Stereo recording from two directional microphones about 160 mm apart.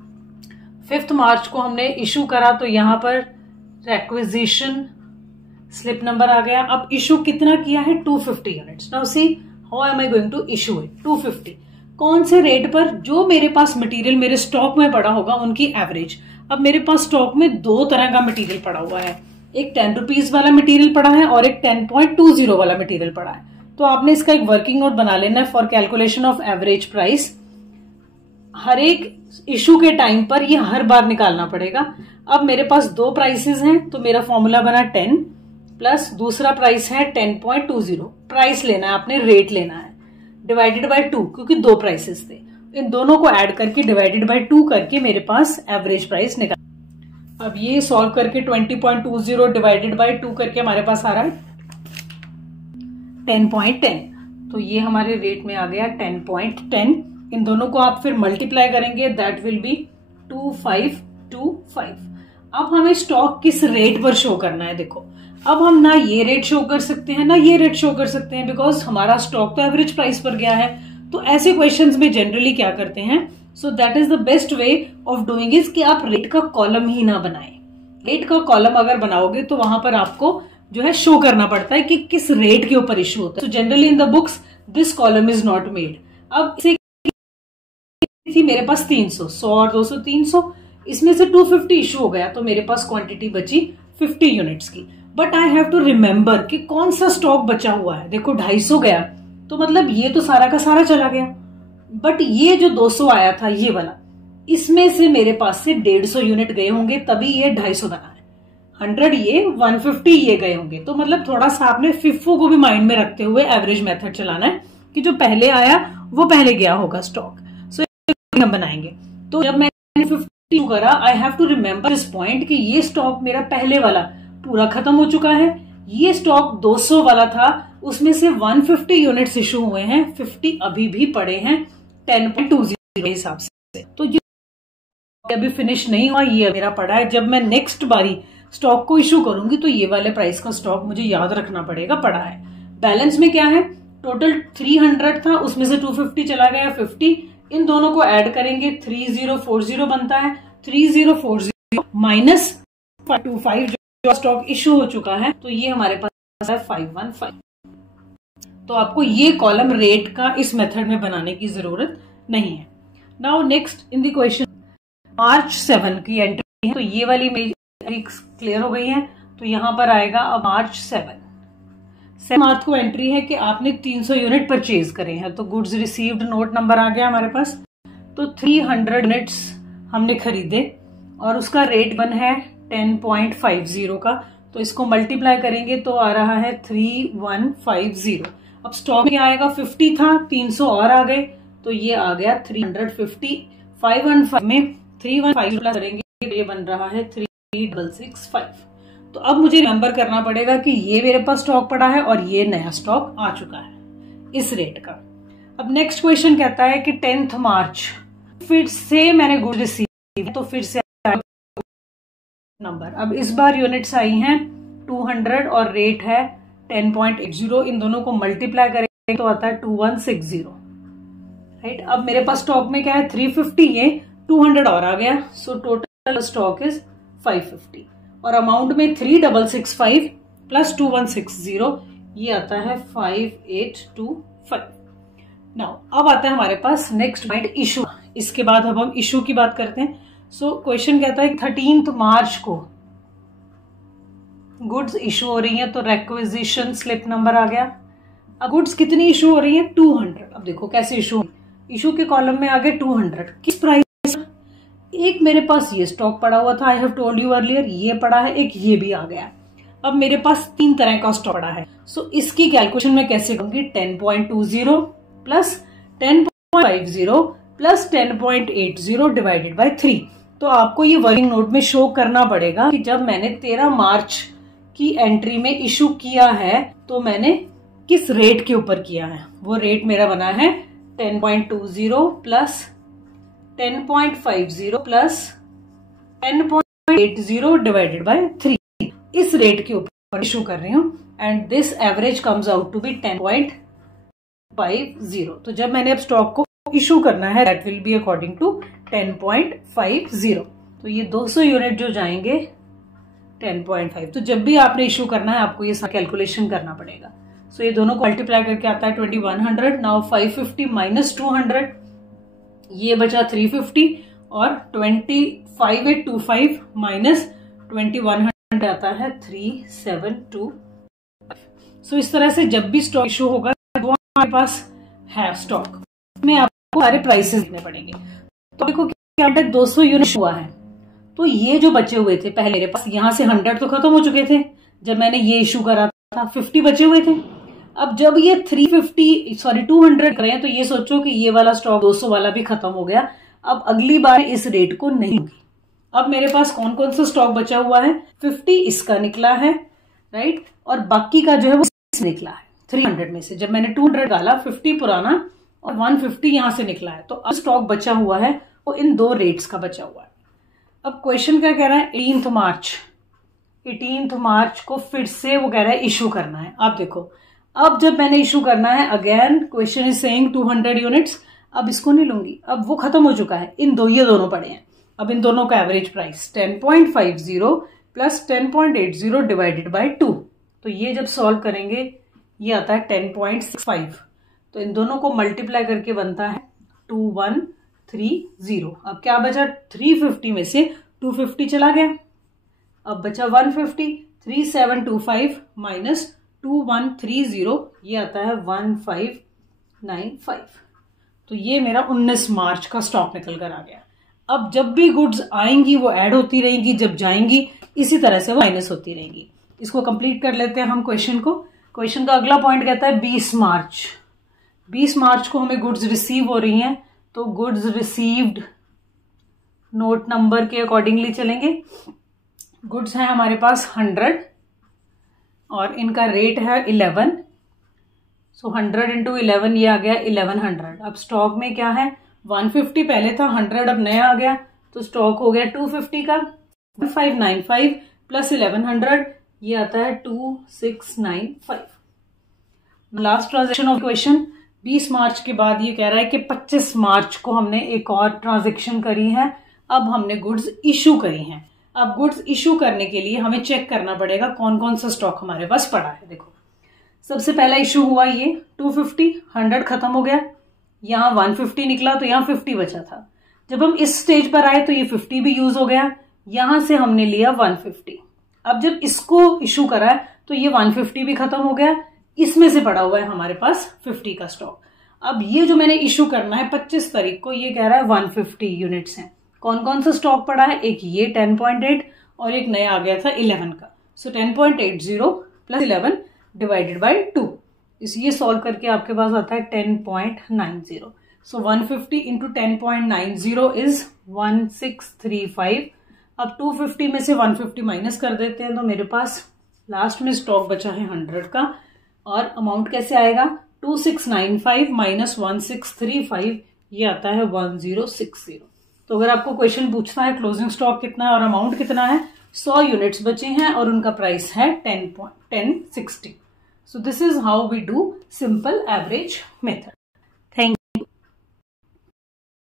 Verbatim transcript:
Fifth March को हमने issue करा तो यहाँ पर रेक्विजिशन स्लिप नंबर आ गया। अब इशू कितना किया है, to fifty units. Now see how am I going to issue it, to fifty. कौन से रेट पर, जो मेरे पास मटेरियल मेरे स्टॉक में पड़ा होगा उनकी एवरेज। अब मेरे पास स्टॉक में दो तरह का मटेरियल पड़ा हुआ है, एक टेन रुपीज वाला मटेरियल पड़ा है और एक टेन पॉइंट टू जीरो वाला मटेरियल पड़ा है। तो आपने इसका एक वर्किंग नोट बना लेना है for calculation of average price. हर एक इशू के टाइम पर ये हर बार निकालना पड़ेगा। अब मेरे पास दो प्राइसेस हैं तो मेरा फॉर्मूला बना टेन प्लस दूसरा प्राइस है ten point two zero. Price लेना है आपने, रेट लेना है, डिवाइडेड बाय टू, क्योंकि दो प्राइसेस थे। इन दोनों को ऐड करके डिवाइडेड बाय टू करके मेरे पास एवरेज प्राइस निकाल। अब ये सॉल्व करके twenty point two zero divided by two करके हमारे पास आ रहा है टेन पॉइंट टेन। तो ये हमारे रेट में आ गया टेन पॉइंट टेन। इन दोनों को आप फिर मल्टीप्लाई करेंगे, that will be to five to five. अब हमें स्टॉक किस रेट पर शो करना है, देखो अब हम ना ये रेट शो कर सकते हैं ना ये रेट शो कर सकते हैं, बिकॉज हमारा स्टॉक तो एवरेज प्राइस पर गया है। तो ऐसे क्वेश्चंस में जनरली क्या करते हैं, so that is the best way of doing is कि आप रेट का कॉलम ही ना बनाएं। रेट का कॉलम अगर बनाओगे तो वहां पर आपको जो है शो करना पड़ता है कि किस रेट के ऊपर इशू होता है। So generally in the books this column is not made. अब थी मेरे पास तीन सौ, सौ और दो सौ तीन सौ, इसमें से टू फिफ्टी इशू हो गया तो मेरे पास क्वांटिटी बची फिफ्टी यूनिट्स की। But I have to remember कि कौन सा स्टॉक बचा हुआ है। देखो ढाई सौ गया तो मतलब ये तो सारा का सारा चला गया, बट ये जो दो सौ आया था ये वाला, इसमें से मेरे पास से डेढ़ सौ यूनिट गए होंगे तभी ये ढाई सौ बना है। हंड्रेड ये, वन फिफ्टी ये गए होंगे। तो मतलब थोड़ा सा आपने फिफो को भी माइंड में रखते हुए एवरेज मेथड चलाना है कि जो पहले आया वो पहले गया होगा स्टॉक। सो हम बनाएंगे तो जब मैंने फिफ्टी करा I have to remember this point कि ये स्टॉक मेरा पहले वाला पूरा खत्म हो चुका है। ये स्टॉक दो सौ वाला था, उसमें से वन फिफ्टी यूनिट्स इशू हुए हैं, फिफ्टी अभी भी पड़े हैं टेन पॉइंट टू जीरो के हिसाब से। तो ये अभी फिनिश नहीं हुआ, ये मेरा पड़ा है। जब मैं नेक्स्ट बारी स्टॉक को इशू करूंगी तो ये वाले प्राइस का स्टॉक मुझे याद रखना पड़ेगा पड़ा है। बैलेंस में क्या है, टोटल थ्री हंड्रेड था, उसमें से टू फिफ्टी चला गया फिफ्टी। इन दोनों को ऐड करेंगे थ्री जीरो फोर जीरो बनता है। Three zero four zero minus two five जो स्टॉक इशू हो चुका है तो ये हमारे पास है फाइव वन फाइव। तो आपको ये कॉलम रेट का इस मेथड में बनाने की जरूरत नहीं है। Now next in the question March seven की एंट्री है तो ये वाली मेरी क्लियर हो गई है। तो यहां पर आएगा अब मार्च सेवन। सेवन मार्च को एंट्री है कि आपने तीन सौ यूनिट परचेज करे हैं। तो गुड्स रिसीव्ड नोट नंबर आ गया हमारे पास। तो थ्री हंड्रेड यूनिट्स हमने खरीदे और उसका रेट बन है टेन पॉइंट फाइव जीरो का। तो इसको मल्टीप्लाई करेंगे तो आ रहा है थ्री वन फाइव जीरो। अब स्टॉक में आएगा फिफ्टी था, तीन सौ और आ गए तो ये आ गया three hundred fifty. Five one five में थ्री वन फाइव प्लस करेंगे तो ये बन रहा है थ्री डबल सिक्स फाइव। तो अब मुझे रिमेम्बर करना पड़ेगा कि ये मेरे पास स्टॉक पड़ा है और ये नया स्टॉक आ चुका है इस रेट का। अब नेक्स्ट क्वेश्चन कहता है कि टेंथ मार्च फिर से मैंने गुड रिसीव तो फिर से नंबर। अब इस बार यूनिट्स आई हैं टू हंड्रेड और रेट है टेन पॉइंट एट जीरो। इन दोनों को मल्टीप्लाई करेंगे तो आता है to one six zero. Right, अब मेरे पास स्टॉक में क्या है थ्री फिफ्टी, ये टू हंड्रेड और आ गया। So total stock is five fifty और अमाउंट में three double six five plus two one six zero ये आता है five eight to five. Now अब आता है हमारे पास नेक्स्ट पॉइंट इशू। इसके बाद अब हम इशू की बात करते हैं। सो so, क्वेश्चन कहता है थर्टींथ मार्च को गुड्स इशू हो रही है तो रेक्विजिशन स्लिप नंबर आ गया। अब गुड्स कितनी इशू हो रही है टू हंड्रेड। अब देखो कैसे इशू, इशू के कॉलम में आ गए टू हंड्रेड। किस प्राइस, एक मेरे पास ये स्टॉक पड़ा हुआ था, I have told you earlier, ये पड़ा है, एक ये भी आ गया। अब मेरे पास तीन तरह का स्टॉक पड़ा है। सो so, इसकी कैलकुलेशन में कैसे करूंगी, ten point two zero plus ten point five zero plus ten point eight zero divided by three. तो आपको ये वर्किंग नोट में शो करना पड़ेगा कि जब मैंने तेरह मार्च की एंट्री में इशू किया है तो मैंने किस रेट के ऊपर किया है। वो रेट मेरा बना है ten point two zero plus ten point five zero plus ten point eight zero divided by three. इस रेट के ऊपर इशू कर रही हूँ and this average comes out to be ten point five zero. तो जब मैंने अब स्टॉक को इशू करना है that will be according to ten point five zero. तो ये दो सौ यूनिट जो जाएंगे टेन पॉइंट फाइव। तो जब भी आपने इशू करना है आपको ये कैलकुलेशन करना पड़ेगा। सो so, ये दोनों को मल्टीप्लाई करके आता है twenty one hundred. Now five fifty minus two hundred, ये बचा थ्री फिफ्टी और twenty five eight to five minus twenty one hundred आता है थ्री सेवन टू। सो इस तरह से जब भी स्टॉक इशू होगा वो हमारे पास है स्टॉक में आपको सारे प्राइसेस देने पड़ेंगे। तो देखो क्या दो सौ यूनिट हुआ है तो ये जो बचे हुए थे पहले मेरे पास यहाँ से हंड्रेड तो खत्म हो चुके थे जब मैंने ये इशू करा था, फिफ्टी बचे हुए थे। अब जब ये three fifty sorry two hundred कर रहे हैं तो ये सोचो कि ये वाला स्टॉक दो सौ वाला भी खत्म हो गया। अब अगली बार इस रेट को नहीं होगी। अब मेरे पास कौन कौन सा स्टॉक बचा हुआ है, फिफ्टी इसका निकला है राइट, और बाकी का जो है वो निकला है थ्री हंड्रेड में से। जब मैंने टू हंड्रेड डाला फिफ्टी पुराना और वन फिफ्टी यहां से निकला है तो अब स्टॉक बचा हुआ है वो इन दो रेट्स का बचा हुआ है। अब क्वेश्चन क्या कह रहा है, एटीन्थ मार्च एटीन्थ मार्च को फिर से वो कह रहा है इशू करना है। आप देखो अब जब मैंने इशू करना है again question is saying two hundred units. अब इसको नहीं लूंगी, अब वो खत्म हो चुका है, इन दो ये दोनों पड़े हैं। अब इन दोनों का average price ten point five zero plus ten point eight zero divided by two. तो ये जब सॉल्व करेंगे ये आता है टेन पॉइंट सिक्स फाइव। तो इन दोनों को मल्टीप्लाई करके बनता है टू वन थ्री जीरो। अब क्या बचा, थ्री फिफ्टी में से टू फिफ्टी चला गया, अब बचा one fifty. Three seven to five minus two one three zero, ये आता है वन फाइव नाइन फाइव। तो ये मेरा उन्नीस मार्च का स्टॉक निकल कर आ गया। अब जब भी गुड्स आएंगी वो ऐड होती रहेंगी, जब जाएंगी इसी तरह से वो माइनस होती रहेंगी। इसको कंप्लीट कर लेते हैं हम क्वेश्चन को। क्वेश्चन का अगला पॉइंट कहता है बीस मार्च। बीस मार्च को हमें गुड्स रिसीव हो रही हैं तो गुड्स रिसीव्ड नोट नंबर के अकॉर्डिंगली चलेंगे। गुड्स है हमारे पास हंड्रेड और इनका रेट है eleven. So hundred into eleven ये आ गया इलेवन हंड्रेड। अब स्टॉक में क्या है, वन फिफ्टी पहले था, हंड्रेड अब नया आ गया तो स्टॉक हो गया टू फिफ्टी का। One five nine five plus eleven hundred ये आता है to six nine five. Last transaction of question, बीस मार्च के बाद ये कह रहा है कि पच्चीस मार्च को हमने एक और ट्रांजेक्शन करी है। अब हमने गुड्स इशू करी हैं। अब गुड्स इशू करने के लिए हमें चेक करना पड़ेगा कौन कौन सा स्टॉक हमारे पास पड़ा है। देखो सबसे पहला इशू हुआ ये टू फिफ्टी, हंड्रेड खत्म हो गया, यहाँ वन फिफ्टी निकला तो यहाँ फिफ्टी बचा था। जब हम इस स्टेज पर आए तो ये फिफ्टी भी यूज हो गया, यहां से हमने लिया वन फिफ्टी। अब जब इसको इशू करा है तो ये वन फिफ्टी भी खत्म हो गया, इसमें से पड़ा हुआ है हमारे पास फिफ्टी का स्टॉक। अब ये जो मैंने इशू करना है पच्चीस तारीख को, ये कह रहा है वन फिफ्टी यूनिट्स हैं। कौन कौन सा स्टॉक पड़ा है, एक ये टेन पॉइंट एट और एक नया आ गया था इलेवन का। सो ten point eight zero plus eleven divided by two, इस ये सॉल्व करके आपके पास आता है ten point nine zero. So one fifty into ten point nine zero is one six three five. अब टू फिफ्टी में से वन फिफ्टी माइनस कर देते हैं तो मेरे पास लास्ट में स्टॉक बचा है हंड्रेड का, और अमाउंट कैसे आएगा, to six nine five minus one six three five, ये आता है वन जीरो सिक्स जीरो। तो अगर आपको क्वेश्चन पूछना है क्लोजिंग स्टॉक कितना है और अमाउंट कितना है, सौ यूनिट्स बचे हैं और उनका प्राइस है ten point tan sixty. So this is how we do simple average method. Thank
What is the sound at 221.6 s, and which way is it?
A woman's voice, 20° right (ahead or behind).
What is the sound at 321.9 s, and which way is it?
Speech, 30° right (ahead or behind).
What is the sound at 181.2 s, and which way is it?
A woman's voice, 15° right (ahead or behind).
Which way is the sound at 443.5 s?
5° left (ahead or behind).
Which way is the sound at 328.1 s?
20° right (ahead or behind).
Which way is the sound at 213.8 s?
5° right (ahead or behind).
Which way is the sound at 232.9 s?
35° right (ahead or behind).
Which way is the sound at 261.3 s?
35° right (ahead or behind).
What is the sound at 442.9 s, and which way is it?
Speech, 10° right (ahead or behind).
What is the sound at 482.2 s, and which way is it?
A woman's voice, 30° right (ahead or behind).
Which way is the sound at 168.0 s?
20° right (ahead or behind).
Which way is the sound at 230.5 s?
40° right (ahead or behind).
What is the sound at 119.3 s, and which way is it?
A woman's voice, 30° right (ahead or behind).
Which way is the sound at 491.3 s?
25° right (ahead or behind).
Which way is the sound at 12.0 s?
35° right (ahead or behind).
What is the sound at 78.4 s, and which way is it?
A woman's voice, 35° right (ahead or behind).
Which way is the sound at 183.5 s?
30° right (ahead or behind).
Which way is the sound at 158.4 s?
40° right (ahead or behind).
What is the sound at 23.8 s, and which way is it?
A woman's voice, 20° right (ahead or behind).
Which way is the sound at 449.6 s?
5° right (ahead or behind).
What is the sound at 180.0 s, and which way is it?
Speech, 30° right (ahead or behind).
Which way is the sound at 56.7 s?
30° right (ahead or behind).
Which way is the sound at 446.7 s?
5° left (ahead or behind).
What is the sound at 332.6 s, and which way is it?
Speech, 30° right (ahead or behind).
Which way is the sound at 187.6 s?
35° right (ahead or behind).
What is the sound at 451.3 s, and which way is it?
A woman's voice, 45° right (ahead or behind).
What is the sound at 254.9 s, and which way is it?
A woman's voice, 30° right (ahead or behind).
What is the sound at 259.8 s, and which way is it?
A woman's voice, 35° right (ahead or behind).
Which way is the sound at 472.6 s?
25° right (ahead or behind).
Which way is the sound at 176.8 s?
30° right (ahead or behind).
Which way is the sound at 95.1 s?
40° right (ahead or behind).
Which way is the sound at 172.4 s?
30° right (ahead or behind).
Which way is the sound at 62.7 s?
30° right (ahead or behind).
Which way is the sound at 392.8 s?
20° right (ahead or behind).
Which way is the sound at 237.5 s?
15° right (ahead or behind).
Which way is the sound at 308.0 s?
25° right (ahead or behind).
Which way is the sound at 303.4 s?
30° right (ahead or behind).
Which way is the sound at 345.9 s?
35° right (ahead or behind).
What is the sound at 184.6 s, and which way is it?
A woman's voice, 20° right (ahead or behind).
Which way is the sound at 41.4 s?
30° right (ahead or behind).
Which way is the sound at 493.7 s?
15° right (ahead or behind).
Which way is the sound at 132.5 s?
35° right (ahead or behind).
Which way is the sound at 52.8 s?
20° right (ahead or behind).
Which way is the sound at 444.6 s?
30° right (ahead or behind).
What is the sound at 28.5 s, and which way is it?
A woman's voice, 30° right (ahead or behind).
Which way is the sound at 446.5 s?
10° right (ahead or behind).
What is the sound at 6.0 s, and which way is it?
A woman's voice, 30° right (ahead or behind).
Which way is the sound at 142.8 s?
35° right (ahead or behind).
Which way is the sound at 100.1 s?
30° right (ahead or behind).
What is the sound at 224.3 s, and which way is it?
Speech, 35° right (ahead or behind).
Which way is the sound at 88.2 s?
35° right (ahead or behind).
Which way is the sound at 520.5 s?
Centre (ahead or behind).